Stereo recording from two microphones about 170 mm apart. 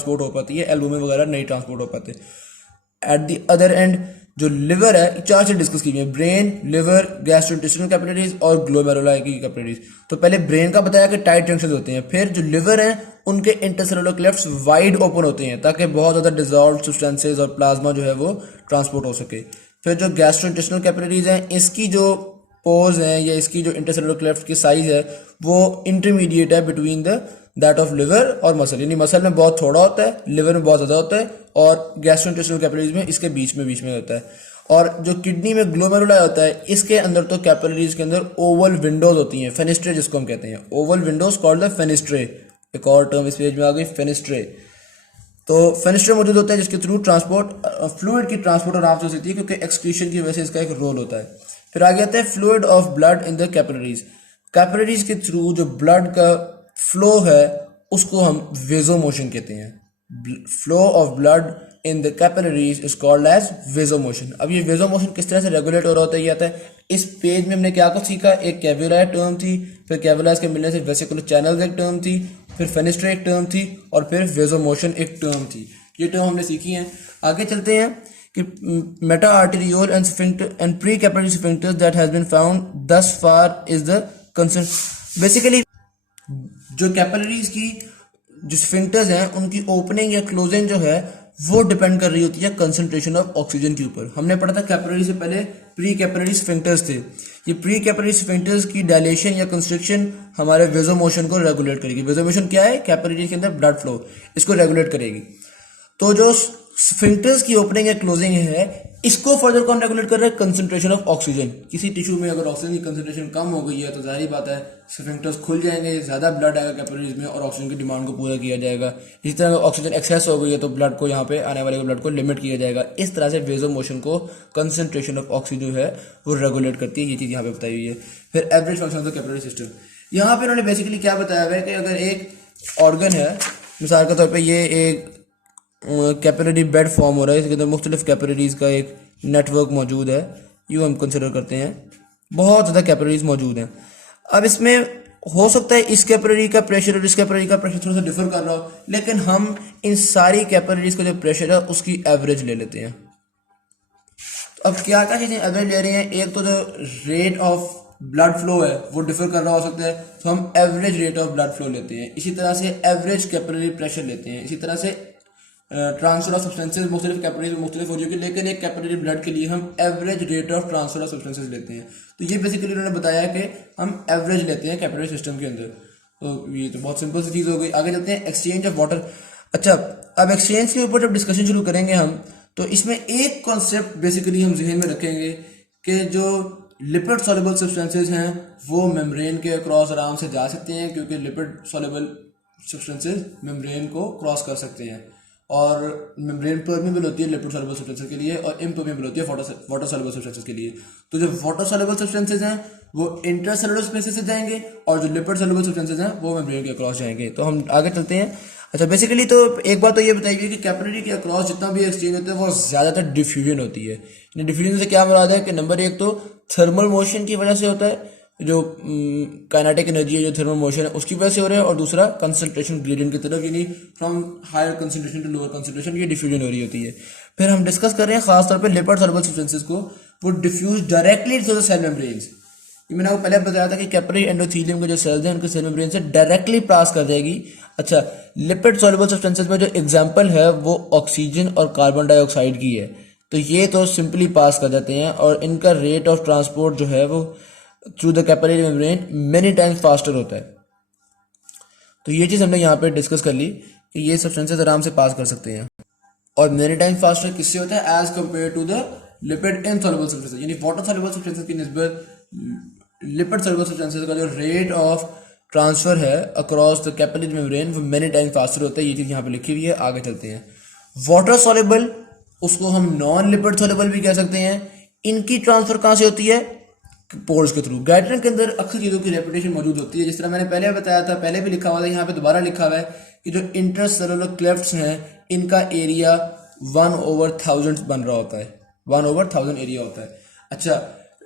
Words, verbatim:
Transport हो पाती है, एल्बुमिन वगैरह नहीं ट्रांसपोर्ट हो पाते। एट द अदर एंड जो लिवर है, चार से डिस्कस की है, ब्रेन, लिवर, गैस्ट्रोइंटेस्टाइनल कैपिलरीज और ग्लोमेरुलाई की कैपिलरीज। तो पहले ब्रेन का बताया कि टाइट जंक्शंस होते हैं, फिर जो लिवर है उनके इंटरसेलुलर क्लेफ्ट्स वाइड ओपन होते हैं ताकि बहुत ज़्यादा डिजॉल्व सब्सटेंसेज और प्लाज्मा जो है वो ट्रांसपोर्ट हो सके। फिर जो गैस्ट्रोइंटेस्टाइनल कैपिलरीज हैं, इसकी जो पोर्स हैं या इसकी जो इंटरसेलुलर क्लेफ्ट की साइज है वो इंटरमीडिएट है between the that of liver और मसल, यानी मसल में बहुत थोड़ा होता है, लिवर में बहुत ज़्यादा होता है और गैस्ट्रोइंटेस्टाइनल कैपिलरीज में इसके बीच में बीच में होता है। और जो किडनी में ग्लोमेरुलाई होता है, इसके अंदर तो कैपिलरीज के अंदर ओवल विंडोज होती हैं, फेनिस्ट्रे जिसको हम कहते हैं, ओवल विंडोज कॉल्ड द फेनिस्ट्रे। एक और टर्म इस पेज में आ गई, फेनिस्ट्रे। तो फेनिस्ट्रे मौजूद होता है जिसके थ्रू ट्रांसपोर्ट फ्लूइड की ट्रांसपोर्ट आराम से हो सकती है क्योंकि एक्सक्रीशन की वजह से इसका एक रोल होता है। फिर आगे आता है fluid of blood in the capillaries. Capillaries के थ्रू जो ब्लड का फ्लो है उसको हम वेजोमोशन कहते हैं। Flow of blood in the capillaries is called as वेजोमोशन। अब ये वेजोमोशन किस तरह से रेगुलेट हो रहा होता है, ये आता है इस पेज में हमने क्या कुछ सीखा। एक कैविला टर्म थी, फिर कैविलास के मिलने से वेसिकुलर चैनल्स एक टर्म थी, फिर फेनिस्ट्रे एक टर्म थी और फिर वेजोमोशन एक टर्म थी। ये टर्म हमने सीखी हैं। आगे चलते हैं कि Meta arteriole and sphincter and pre capillary sphincters that has been found दस far is the concern. Basically जो कैपिलरीज की जो स्फिंक्टर्स हैं उनकी ओपनिंग या क्लोजिंग जो है वो डिपेंड कर रही होती है कंसंट्रेशन ऑफ ऑक्सीजन के ऊपर। हमने पढ़ा था कैपिलरी से पहले प्री कैपिलरी स्फिंक्टर्स थे। ये प्री कैपिलरी स्फिंक्टर्स की डायलेशन या कंस्ट्रिक्शन हमारे वेजोमोशन को रेगुलेट करेगी। वेजोमोशन क्या है? कैपिलरी के अंदर ब्लड फ्लो, इसको रेगुलेट करेगी। तो जो स्फिंक्टर्स की ओपनिंग या क्लोजिंग है इसको फर्दर कौन रेगुलेट कर रहा है? Concentration of oxygen. किसी टिश्यू में अगर ऑक्सीजन की कंसंट्रेशन कम हो गई है तो जाहिर बात है स्फिंक्टर्स खुल जाएंगे, ज्यादा ब्लड आएगा कैपिलरीज में और ऑक्सीजन की डिमांड को पूरा किया जाएगा। इसी तरह ऑक्सीजन एक्सेस हो गई है तो ब्लड को यहाँ पे आने वाले ब्लड को लिमिट किया जाएगा। इस तरह से वेजोमोशन को कंसंट्रेशन ऑफ ऑक्सीजन जो है वो रेगुलेट करती है। ये चीज यहाँ पे बताई हुई है। फिर average function of the capillary system, यहाँ पे उन्होंने बेसिकली क्या बताया हुआ है कि अगर एक ऑर्गन है, मिसाल के तौर पर ये एक कैपिलरी बेड फॉर्म हो रहा है, इसके अंदर मुख्तलिफ कैपिलरीज का एक नेटवर्क मौजूद है, यूँ हम कंसिडर करते हैं, बहुत ज़्यादा कैपिलरीज मौजूद हैं। अब इसमें हो सकता है इस कैपिलरी का प्रेशर और इस कैपिलरी का प्रेशर थोड़ा सा डिफर कर रहा हो, लेकिन हम इन सारी कैपिलरीज का जो प्रेशर है उसकी एवरेज ले लेते हैं। तो अब क्या क्या चीज़ें एवरेज ले रहे हैं? एक तो जो रेट ऑफ ब्लड फ्लो है वो डिफर कर रहा हो सकता है, तो हम average rate of blood flow लेते हैं। इसी तरह से एवरेज कैपिलरी प्रेशर लेते हैं। इसी तरह से ट्रांसफर ऑफ सब्सटेंसेज मुख्तलिफ कैपिलरीज में मुख्तलिफ हो जाएगी, लेकिन एक कैपिलरी ब्लड के लिए हम average rate of transfer of substances लेते हैं। तो ये बेसिकली उन्होंने बताया कि हम एवरेज लेते हैं कैपिलरी सिस्टम के अंदर। तो ये तो बहुत सिंपल सी चीज़ हो गई। आगे चलते हैं एक्सचेंज ऑफ वाटर। अच्छा, अब एक्सचेंज के ऊपर जब डिस्कशन शुरू करेंगे हम, तो इसमें एक कॉन्सेप्ट बेसिकली हम जहन में रखेंगे कि जो लिपिड सॉल्युबल सब्सटेंसेज हैं वो मेम्ब्रेन के क्रॉस आराम से जा सकते हैं, क्योंकि लिपिड सॉल्युबल सब्सटेंसेज मेम्ब्रेन को क्रॉस कर सकते हैं और मेम्ब्रेन परमेबल होती है लिपिड सॉल्युबल सब्सटेंसेज के लिए और इम्परमेबल होती है वाटर सॉल्युबल सब्सटेंसेज के लिए। तो जो वाटर सॉल्युबल सब्सटेंसेज हैं वो इंटरसेलुलर स्पेसेस से जाएंगे और जो लिपिड सॉल्युबल सब्सटेंसेज हैं वो मेम्ब्रेन के क्रॉस जाएंगे। तो हम आगे चलते हैं। अच्छा, बेसिकली तो एक बात तो ये बताइए कि कैपिलरी के अक्रॉस जितना भी एक्सचेंज होता है वो ज़्यादातर डिफ्यूजन होती है। डिफ्यूजन से क्या मुराद है कि नंबर एक तो थर्मल मोशन की वजह से होता है, जो काइनेटिक एनर्जी है जो थर्मल मोशन है उसकी वजह से हो रहा है, और दूसरा कंसंट्रेशन ग्रेडियंट की तरफ, यानी from higher concentration to lower concentration ये डिफ्यूजन हो रही होती है। फिर हम डिस्कस कर रहे हैं खासतौर पे लिपिड सॉल्युबल सब्सटेंसेज को, वो diffuse directly through the cell membranes. मैंने आपको पहले बताया था कि कैपिलरी एंडोथेलियम के जो सेल्स हैं उनके सेल मेम्ब्रेन से डायरेक्टली पास कर जाएगी। अच्छा, लिपिड सॉल्युबल सब्सटेंसेज में जो एग्जांपल है वो ऑक्सीजन और कार्बन डाइऑक्साइड की है, तो ये तो सिंपली पास कर जाते हैं और इनका रेट ऑफ ट्रांसपोर्ट जो है वो through the capillary membrane many times faster होता है। तो ये चीज़ हमने यहाँ पे डिस्कस कर ली कि ये सब्सटेंसेज आराम से पास कर सकते हैं और मेनी टाइम्स फास्टर किससे होता है? As compare to the lipid insoluble substances, यानी वाटर सॉल्युबल सब्सटेंसेज की निस्बत लिपिड सॉल्युबल सब्सटेंसेज का जो रेट ऑफ ट्रांसफर है अक्रॉस द कैपिलरी मेम्ब्रेन वो मेनी टाइम्स फास्टर होता है। ये चीज़ यहाँ पे लिखी हुई है। आगे चलते हैं। वाटर सॉल्युबल, उसको हम नॉन लिपिड सॉल्युबल भी कह सकते हैं। इनकी ट्रांसफर कहाँ से होती है? पोर्स के थ्रू। गाइड्रन के अंदर अक्सर चीज़ों की रेपुटेशन मौजूद होती है, जिस तरह मैंने पहले बताया था, पहले भी लिखा हुआ था, यहाँ पे दोबारा लिखा हुआ है कि जो इंटरसेलुलर क्लेफ्ट्स हैं इनका एरिया वन ओवर थाउजेंड बन रहा होता है, वन ओवर थाउजेंड एरिया होता है। अच्छा,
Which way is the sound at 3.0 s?
50° left (ahead or behind).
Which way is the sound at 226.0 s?
45° left (ahead or behind).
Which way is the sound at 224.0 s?
60° left (ahead or behind).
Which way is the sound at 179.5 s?
60° left (ahead or behind).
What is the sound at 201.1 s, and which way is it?
Speech, 60° left (ahead or behind).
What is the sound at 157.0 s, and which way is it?
A man's voice, 55° left (ahead or behind).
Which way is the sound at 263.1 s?
70° left (ahead or behind).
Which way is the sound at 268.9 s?
50° left (ahead or behind).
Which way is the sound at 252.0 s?
45° left (ahead or behind).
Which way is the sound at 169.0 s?
50° left (ahead or behind).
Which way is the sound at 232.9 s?
55° left (ahead or behind).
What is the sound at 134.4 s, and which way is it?
A man's voice, 65° left (ahead or behind).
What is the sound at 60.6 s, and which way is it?
A man's voice, 60° left (ahead or behind).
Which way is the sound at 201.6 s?
60° left (ahead or behind).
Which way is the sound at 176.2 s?
50° left (ahead or behind).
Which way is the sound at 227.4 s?
65° left (ahead or behind).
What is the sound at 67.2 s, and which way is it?
Speech, 60° left (ahead or behind).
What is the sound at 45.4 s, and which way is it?
A man's voice, 60° left (ahead or behind).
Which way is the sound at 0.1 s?
55° left (ahead or behind).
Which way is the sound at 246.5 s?
40° left (ahead or behind).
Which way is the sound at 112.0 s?
50° left (ahead or behind).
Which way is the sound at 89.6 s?
60° left (ahead or behind).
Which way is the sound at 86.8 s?
55° left (ahead or behind).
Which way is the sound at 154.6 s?
55° left (ahead or behind).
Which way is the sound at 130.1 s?
60° left (ahead or behind).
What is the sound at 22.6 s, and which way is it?
A man's voice, 55° left (ahead or behind).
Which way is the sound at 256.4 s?
50° left (ahead or behind).